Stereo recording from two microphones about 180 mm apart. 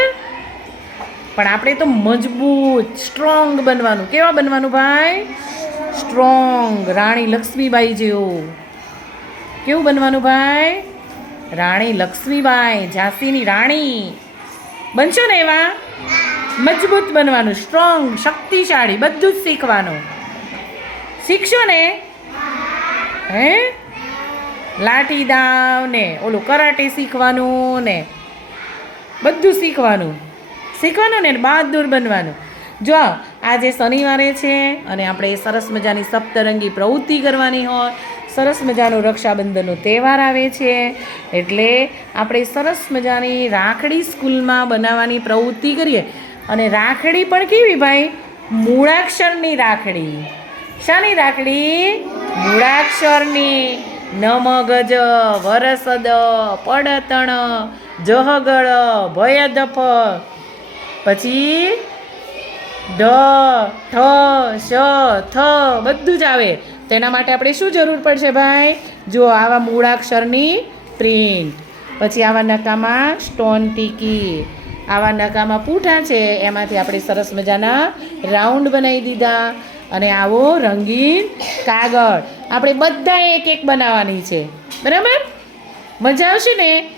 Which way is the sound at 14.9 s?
15° left (ahead or behind).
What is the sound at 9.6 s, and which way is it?
A woman's voice, 15° left (ahead or behind).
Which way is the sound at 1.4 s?
15° left (ahead or behind).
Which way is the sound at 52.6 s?
10° left (ahead or behind).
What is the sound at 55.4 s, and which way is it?
A man's voice, centre (ahead or behind).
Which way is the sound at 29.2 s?
10° left (ahead or behind).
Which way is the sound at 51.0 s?
15° left (ahead or behind).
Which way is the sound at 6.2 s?
5° left (ahead or behind).